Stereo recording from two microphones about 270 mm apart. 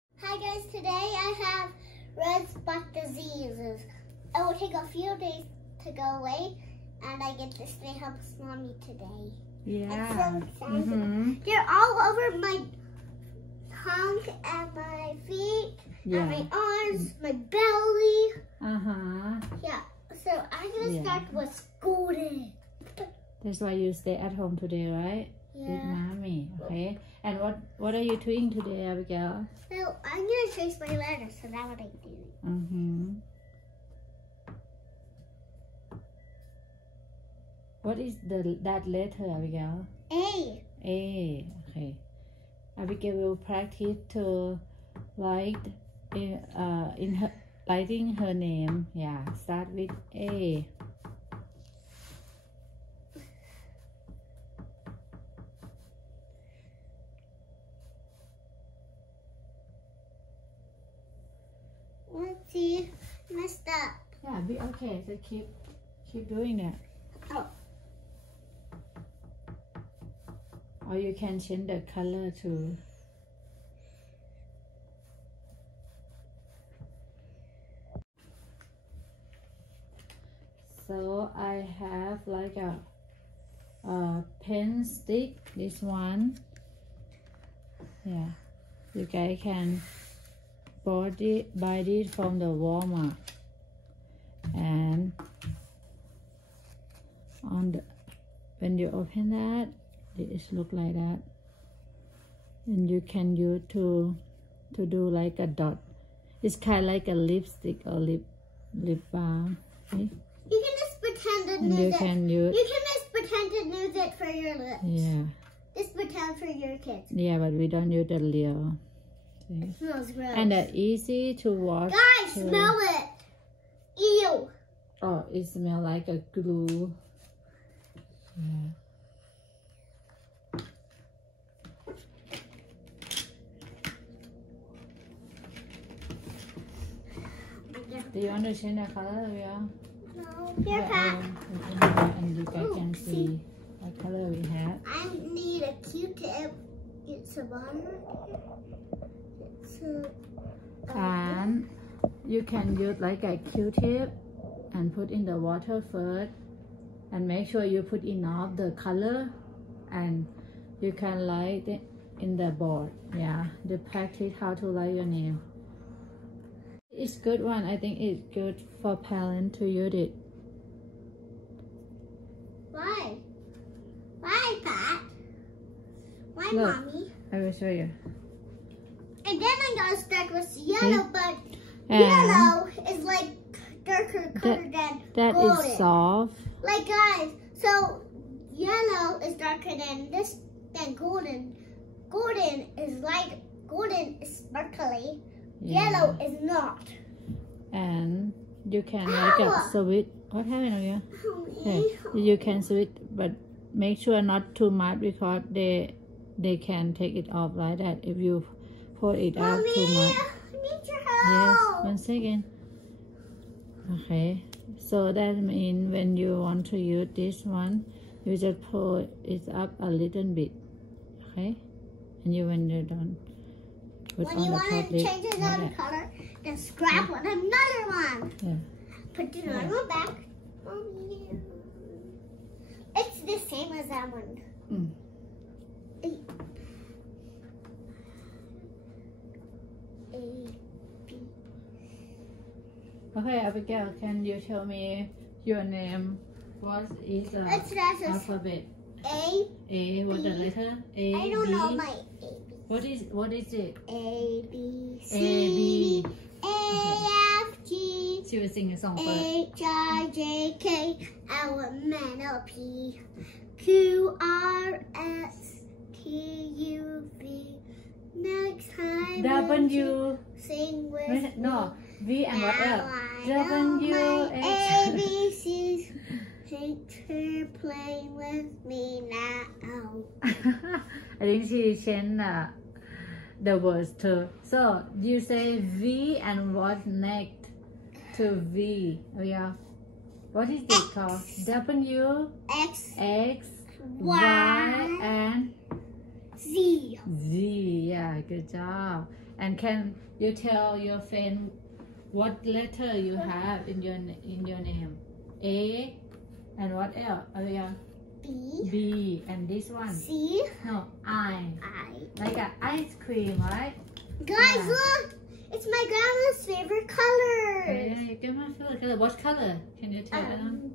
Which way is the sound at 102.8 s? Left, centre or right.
Right.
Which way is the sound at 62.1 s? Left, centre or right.
Centre.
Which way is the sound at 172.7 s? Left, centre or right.
Centre.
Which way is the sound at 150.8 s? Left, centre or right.
Centre.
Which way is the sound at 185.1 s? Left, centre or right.
Right.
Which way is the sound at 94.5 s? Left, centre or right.
Right.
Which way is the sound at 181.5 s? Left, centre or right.
Right.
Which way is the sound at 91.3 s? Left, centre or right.
Centre.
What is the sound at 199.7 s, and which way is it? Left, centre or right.
A woman's voice, right.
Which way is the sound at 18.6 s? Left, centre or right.
Right.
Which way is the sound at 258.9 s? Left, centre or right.
Centre.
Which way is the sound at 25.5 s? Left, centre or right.
Centre.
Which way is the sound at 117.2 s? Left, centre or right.
Right.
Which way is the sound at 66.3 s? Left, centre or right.
Right.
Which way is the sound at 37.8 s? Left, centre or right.
Right.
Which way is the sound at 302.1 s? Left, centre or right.
Left.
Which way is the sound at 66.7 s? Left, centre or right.
Centre.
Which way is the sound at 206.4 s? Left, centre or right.
Right.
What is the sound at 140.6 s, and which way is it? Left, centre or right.
A child's voice, centre.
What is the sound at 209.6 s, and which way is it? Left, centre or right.
A child's voice, centre.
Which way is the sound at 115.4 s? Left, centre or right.
Centre.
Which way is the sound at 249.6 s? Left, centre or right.
Left.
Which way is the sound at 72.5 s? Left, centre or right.
Centre.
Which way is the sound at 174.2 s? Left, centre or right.
Centre.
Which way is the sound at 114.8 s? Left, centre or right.
Centre.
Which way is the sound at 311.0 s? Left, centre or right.
Centre.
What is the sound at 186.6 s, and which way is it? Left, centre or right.
A child's voice, centre.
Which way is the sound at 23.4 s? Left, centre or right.
Right.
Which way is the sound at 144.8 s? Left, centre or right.
Centre.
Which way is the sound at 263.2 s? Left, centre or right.
Centre.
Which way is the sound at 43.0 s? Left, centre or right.
Right.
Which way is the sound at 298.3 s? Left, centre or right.
Centre.